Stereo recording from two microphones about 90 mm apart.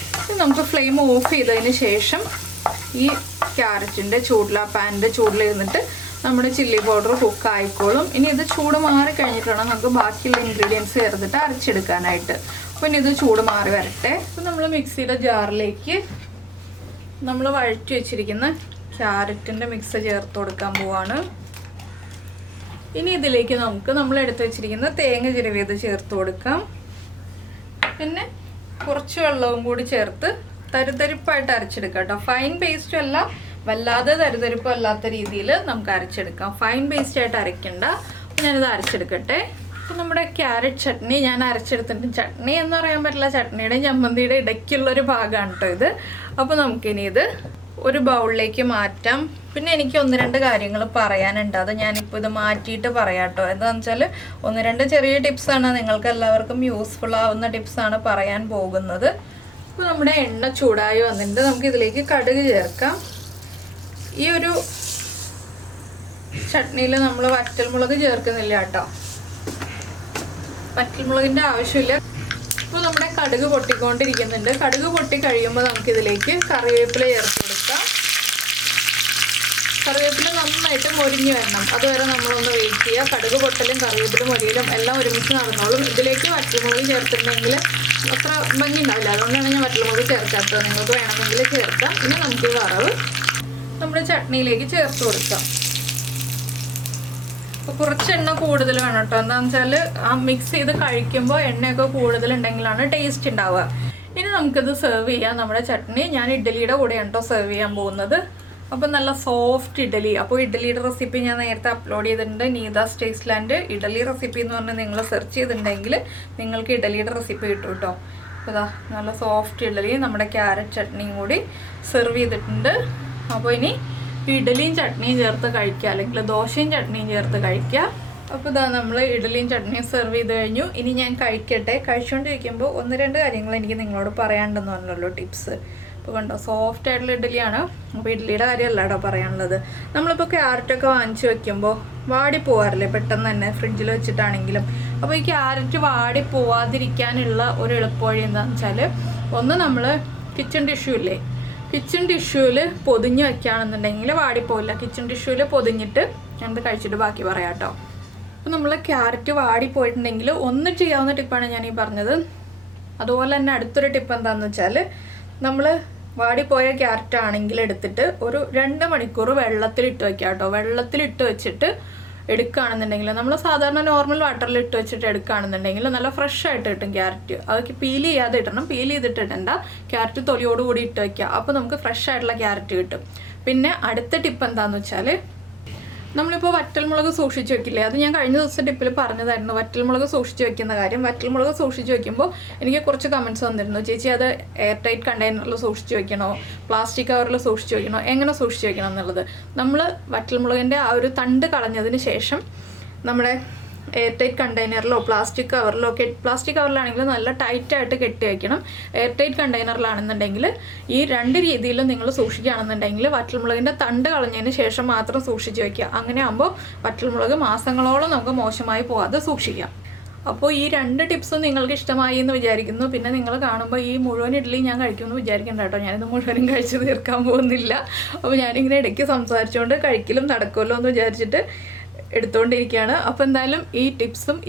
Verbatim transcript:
നമുക്ക് flame off ചെയ്തതിന് ശേഷം ഈ ക്യാരറ്റിൻ്റെ ചൂടിൽ ആ പാനിൻ്റെ ചൂടിലിരുന്നിട്ട് നമ്മുടെ ചില്ലി പൗഡർ കുക്ക് ആയിക്കോളും. ഇനി ഇത് ചൂട് മാറി കഴിഞ്ഞിട്ടാണ് നമുക്ക് ബാക്കിയുള്ള ഇൻഗ്രീഡിയൻസ് ചേർത്തിട്ട് അരച്ചെടുക്കാനായിട്ട്. അപ്പോൾ ഇനി ഇത് ചൂട് മാറി വരട്ടെ. അപ്പോൾ നമ്മൾ മിക്സിയുടെ ജാറിലേക്ക് നമ്മൾ വഴറ്റി വെച്ചിരിക്കുന്ന ക്യാരറ്റിൻ്റെ മിക്സ് ചേർത്ത് കൊടുക്കാൻ പോവാണ്. ഇനി ഇതിലേക്ക് നമുക്ക് നമ്മൾ എടുത്ത് വെച്ചിരിക്കുന്ന തേങ്ങ ചിരവിയത് ചേർത്ത് കൊടുക്കാം. പിന്നെ കുറച്ച് വെള്ളവും കൂടി ചേർത്ത് തരിതരിപ്പായിട്ട് അരച്ചെടുക്കാം കേട്ടോ. ഫൈൻ പേസ്റ്റും അല്ല, വല്ലാതെ തരിതരിപ്പും അല്ലാത്ത രീതിയിൽ നമുക്ക് അരച്ചെടുക്കാം. ഫൈൻ പേസ്റ്റായിട്ട് അരയ്ക്കണ്ട. അപ്പോൾ ഞാനിത് അരച്ചെടുക്കട്ടെ. അപ്പോൾ നമ്മുടെ ക്യാരറ്റ് ചട്നി ഞാൻ അരച്ചെടുത്തിട്ട്, ചട്നി എന്ന് പറയാൻ പറ്റില്ല, ചട്നിയുടെയും ചമ്മന്തിയുടെ ഇടയ്ക്കുള്ളൊരു ഭാഗമാണ് കേട്ടോ ഇത്. അപ്പോൾ നമുക്കിനി ഇത് ഒരു ബൗളിലേക്ക് മാറ്റാം. പിന്നെ എനിക്ക് ഒന്ന് രണ്ട് കാര്യങ്ങൾ പറയാനുണ്ട്, അത് ഞാനിപ്പോൾ ഇത് മാറ്റിയിട്ട് പറയാം കേട്ടോ. എന്താണെന്ന് വെച്ചാൽ ഒന്ന് രണ്ട് ചെറിയ ടിപ്സാണ്, നിങ്ങൾക്ക് എല്ലാവർക്കും യൂസ്ഫുൾ ആവുന്ന ടിപ്സാണ് പറയാൻ പോകുന്നത്. അപ്പോൾ നമ്മുടെ എണ്ണ ചൂടായി വന്നിട്ട് നമുക്ക് ഇതിലേക്ക് കടുക് ചേർക്കാം. ഈ ഒരു ചട്നിയിൽ നമ്മൾ വറ്റൽമുളക് ചേർക്കുന്നില്ല കേട്ടോ, വറ്റൽമുളകിൻ്റെ ആവശ്യമില്ല. ഇപ്പോൾ നമ്മുടെ കടുക് പൊട്ടിക്കൊണ്ടിരിക്കുന്നുണ്ട്. കടുക് പൊട്ടി കഴിയുമ്പോൾ നമുക്കിതിലേക്ക് കറിവേപ്പില ചേർത്ത് കൊടുക്കാം. കറിവേപ്പില നന്നായിട്ട് മൊരിഞ്ഞ് വരണം, അതുവരെ നമ്മളൊന്ന് വെയിറ്റ് ചെയ്യുക. കടുക് പൊട്ടലും കറിവേപ്പില മൊരിയലും എല്ലാം ഒരുമിച്ച് നടന്നോളും. ഇതിലേക്ക് വറ്റൽമുളക് ചേർത്തിട്ടുണ്ടെങ്കിൽ അത്ര ഭംഗി ഉണ്ടാവില്ല, അതുകൊണ്ടാണ് ഞാൻ വറ്റൽമുളക് ചേർക്കാത്തത്. നിങ്ങൾക്ക് വേണമെങ്കിൽ ചേർക്കാം. ഇനി നമുക്ക് ഈ വറവ് നമ്മുടെ ചട്നിയിലേക്ക് ചേർത്ത് കൊടുക്കാം. അപ്പോൾ കുറച്ച് എണ്ണ കൂടുതൽ വേണം കേട്ടോ. എന്താണെന്ന് വെച്ചാൽ ആ മിക്സ് ചെയ്ത് കഴിക്കുമ്പോൾ എണ്ണയൊക്കെ കൂടുതലുണ്ടെങ്കിലാണ് ടേസ്റ്റ് ഉണ്ടാവുക. ഇനി നമുക്കിത് സെർവ് ചെയ്യാം. നമ്മുടെ ചട്നി ഞാൻ ഇഡ്ഡലിയുടെ കൂടെയാണ് കേട്ടോ സെർവ് ചെയ്യാൻ പോകുന്നത്. അപ്പോൾ നല്ല സോഫ്റ്റ് ഇഡ്ഡലി. അപ്പോൾ ഇഡ്ഡലിയുടെ റെസിപ്പി ഞാൻ നേരത്തെ അപ്ലോഡ് ചെയ്തിട്ടുണ്ട്. നീതാസ് ടേസ്റ്റ്ലാൻഡ് ഇഡ്ഡലി റെസിപ്പി എന്ന് പറഞ്ഞാൽ നിങ്ങൾ സെർച്ച് ചെയ്തിട്ടുണ്ടെങ്കിൽ നിങ്ങൾക്ക് ഇഡ്ഡലിയുടെ റെസിപ്പി കിട്ടും കേട്ടോ. അപ്പോൾ ഇതാ നല്ല സോഫ്റ്റ് ഇഡ്ഡലി നമ്മുടെ ക്യാരറ്റ് ചട്നിയും കൂടി സെർവ് ചെയ്തിട്ടുണ്ട്. അപ്പോൾ ഇനി ഇഡ്ഡലിയും ചട്നിയും ചേർത്ത് കഴിക്കുക, അല്ലെങ്കിൽ ദോശയും ചട്നിയും ചേർത്ത് കഴിക്കുക. അപ്പോൾ ഇതാ നമ്മൾ ഇഡ്ഡലിയും ചട്നിയും സെർവ് ചെയ്ത് കഴിഞ്ഞു. ഇനി ഞാൻ കഴിക്കട്ടെ. കഴിച്ചുകൊണ്ടിരിക്കുമ്പോൾ ഒന്ന് രണ്ട് കാര്യങ്ങൾ എനിക്ക് നിങ്ങളോട് പറയാനുണ്ടെന്ന് പറഞ്ഞല്ലോ, ടിപ്സ്. ഇപ്പോൾ കണ്ടോ സോഫ്റ്റ് ആയിട്ടുള്ള ഇഡ്ഡലിയാണ്. അപ്പോൾ ഇഡ്ഡലിയുടെ കാര്യമല്ല കേട്ടോ പറയാനുള്ളത്. നമ്മളിപ്പോൾ ക്യാരറ്റൊക്കെ വാങ്ങിച്ച് വെക്കുമ്പോൾ വാടി പോകാറില്ലേ പെട്ടെന്ന് തന്നെ, ഫ്രിഡ്ജിൽ വെച്ചിട്ടാണെങ്കിലും. അപ്പോൾ ഈ ക്യാരറ്റ് വാടി പോവാതിരിക്കാനുള്ള ഒരു എളുപ്പവഴി എന്താണെന്ന് വെച്ചാൽ, ഒന്ന് നമ്മൾ കിച്ചൺ ടിഷ്യൂ ഇല്ലേ, കിച്ചൺ ടിഷ്യൂവിൽ പൊതിഞ്ഞ് വെക്കുകയാണെന്നുണ്ടെങ്കിൽ വാടിപ്പോയില്ല. കിച്ചൺ ടിഷ്യൂവിൽ പൊതിഞ്ഞിട്ട് ഞാനത് കഴിച്ചിട്ട് ബാക്കി പറയാം കേട്ടോ. അപ്പോൾ നമ്മൾ ക്യാരറ്റ് വാടിപ്പോയിട്ടുണ്ടെങ്കിൽ ഒന്ന് ചെയ്യാവുന്ന ടിപ്പാണ് ഞാൻ ഈ പറഞ്ഞത്. അതുപോലെ തന്നെ അടുത്തൊരു ടിപ്പ് എന്താണെന്ന് വെച്ചാൽ, നമ്മൾ വാടിപ്പോയ ക്യാരറ്റ് ആണെങ്കിൽ എടുത്തിട്ട് ഒരു രണ്ട് മണിക്കൂർ വെള്ളത്തിലിട്ട് വെക്കുക കേട്ടോ. വെള്ളത്തിലിട്ട് വെച്ചിട്ട് എടുക്കുകയാണെന്നുണ്ടെങ്കിൽ, നമ്മൾ സാധാരണ നോർമൽ വാട്ടറിൽ ഇട്ട് വെച്ചിട്ട് എടുക്കുകയാണെന്നുണ്ടെങ്കിൽ നല്ല ഫ്രഷ് ആയിട്ട് കിട്ടും ക്യാരറ്റ്. അതൊക്കെ പീൽ ചെയ്യാതെ ഇടണം. പീൽ ചെയ്തിട്ട് ഇടണ്ട, ക്യാരറ്റ് തൊലിയോടുകൂടി ഇട്ട് വയ്ക്കുക. അപ്പോൾ നമുക്ക് ഫ്രഷ് ആയിട്ടുള്ള ക്യാരറ്റ് കിട്ടും. പിന്നെ അടുത്ത ടിപ്പ് എന്താണെന്ന് വെച്ചാൽ, നമ്മളിപ്പോൾ വറ്റൽമുളക് സൂക്ഷിച്ച് വെക്കില്ലേ, അത് ഞാൻ കഴിഞ്ഞ ദിവസം ടിപ്പിൽ പറഞ്ഞതായിരുന്നു. വറ്റൽമുളക് സൂക്ഷിച്ച് വെക്കുന്ന കാര്യം. വറ്റൽമുളക് സൂക്ഷിച്ച് വെക്കുമ്പോൾ എനിക്ക് കുറച്ച് കമൻറ്റ്സ് വന്നിരുന്നു, ചേച്ചി അത് എയർ ടൈറ്റ് കണ്ടെയ്നറിൽ സൂക്ഷിച്ച് വെക്കണോ, പ്ലാസ്റ്റിക് കവറിൽ സൂക്ഷിച്ച് വെക്കണോ, എങ്ങനെ സൂക്ഷിച്ച് വെക്കണം എന്നുള്ളത്. നമ്മൾ വറ്റൽമുളകിൻ്റെ ആ ഒരു തണ്ട് കളഞ്ഞതിന് ശേഷം നമ്മുടെ എയർ ടൈറ്റ് കണ്ടെയ്നറിലോ പ്ലാസ്റ്റിക് കവറിലോ ഒക്കെ, പ്ലാസ്റ്റിക് കവറിലാണെങ്കിൽ നല്ല ടൈറ്റായിട്ട് കെട്ടി വയ്ക്കണം. എയർ ടൈറ്റ് കണ്ടെയ്നറിലാണെന്നുണ്ടെങ്കിൽ ഈ രണ്ട് രീതിയിലും നിങ്ങൾ സൂക്ഷിക്കുകയാണെന്നുണ്ടെങ്കിൽ വറ്റൽമുളകിൻ്റെ തണ്ട് കളഞ്ഞതിന് ശേഷം മാത്രം സൂക്ഷിച്ച് വയ്ക്കുക. അങ്ങനെ ആകുമ്പോൾ വറ്റൽമുളക് മാസങ്ങളോളം നമുക്ക് മോശമായി പോകാതെ സൂക്ഷിക്കാം. അപ്പോൾ ഈ രണ്ട് ടിപ്സും നിങ്ങൾക്ക് ഇഷ്ടമായി എന്ന് വിചാരിക്കുന്നു. പിന്നെ നിങ്ങൾ കാണുമ്പോൾ ഈ മുഴുവൻ ഇഡ്ഡലി ഞാൻ കഴിക്കുമെന്ന് വിചാരിക്കണ്ട കേട്ടോ, ഞാനിത് മുഴുവനും കഴിച്ച് തീർക്കാൻ പോകുന്നില്ല. അപ്പോൾ ഞാനിങ്ങനെ ഇടയ്ക്ക് സംസാരിച്ചുകൊണ്ട് കഴിക്കലും നടക്കുമല്ലോ എന്ന് വിചാരിച്ചിട്ട് എടുത്തുകൊണ്ടിരിക്കുകയാണ്. അപ്പോൾ എന്തായാലും ഈ ടിപ്സും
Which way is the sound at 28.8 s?
15° right (ahead or behind).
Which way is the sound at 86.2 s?
Centre (ahead or behind).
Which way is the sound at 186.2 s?
35° right (ahead or behind).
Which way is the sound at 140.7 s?
25° right (ahead or behind).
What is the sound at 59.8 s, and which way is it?
A woman's voice, 35° right (ahead or behind).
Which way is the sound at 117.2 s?
20° right (ahead or behind).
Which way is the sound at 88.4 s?
Centre (ahead or behind).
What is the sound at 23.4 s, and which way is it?
A woman's voice, 30° right (ahead or behind).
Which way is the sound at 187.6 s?
35° right (ahead or behind).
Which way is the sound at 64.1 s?
35° right (ahead or behind).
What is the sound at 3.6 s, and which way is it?
Stir, 35° right (ahead or behind).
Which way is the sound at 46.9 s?
15° right (ahead or behind).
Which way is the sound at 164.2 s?
25° right (ahead or behind).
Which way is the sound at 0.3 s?
35° right (ahead or behind).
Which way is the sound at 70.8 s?
25° right (ahead or behind).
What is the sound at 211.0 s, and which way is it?
A woman's voice, 35° right (ahead or behind).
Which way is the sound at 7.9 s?
35° right (ahead or behind).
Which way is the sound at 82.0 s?
Centre (ahead or behind).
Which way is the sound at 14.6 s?
30° right (ahead or behind).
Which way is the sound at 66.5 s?
35° right (ahead or behind).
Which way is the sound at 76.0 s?
35° right (ahead or behind).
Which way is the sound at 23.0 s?
25° right (ahead or behind).